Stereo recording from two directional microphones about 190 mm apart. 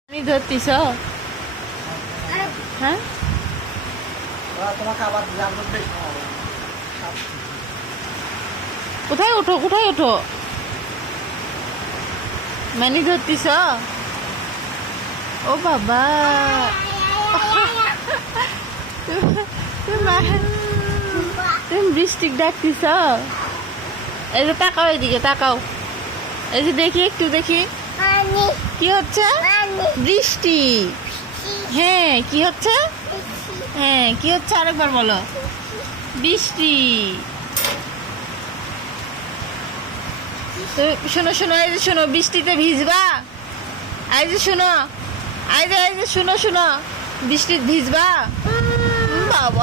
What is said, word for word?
পানি ধরতিস? হ্যাঁ, কোথায় ওঠো কোথায় ওঠো? মানি ধরতিস? ও বাবা, তুমি বৃষ্টিক ডাকতিস? এই যে তাকাও, এদিকে তাকাও, এই যে দেখি একটু দেখি কি হচ্ছে। বৃষ্টি। হ্যাঁ, কি হচ্ছে? হ্যাঁ, কি হচ্ছে আরেকবার বলো। বৃষ্টি। তো শোনো শোনো, এই যে শোনো, বৃষ্টিতে ভিজবা। এই যে শোনো, এই যে এই যে শোনো শোনো, বৃষ্টিতে ভিজবা বাবা।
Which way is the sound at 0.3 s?
5° right (ahead or behind).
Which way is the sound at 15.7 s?
20° right (ahead or behind).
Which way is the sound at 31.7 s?
25° right (ahead or behind).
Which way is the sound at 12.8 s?
15° right (ahead or behind).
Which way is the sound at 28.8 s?
15° right (ahead or behind).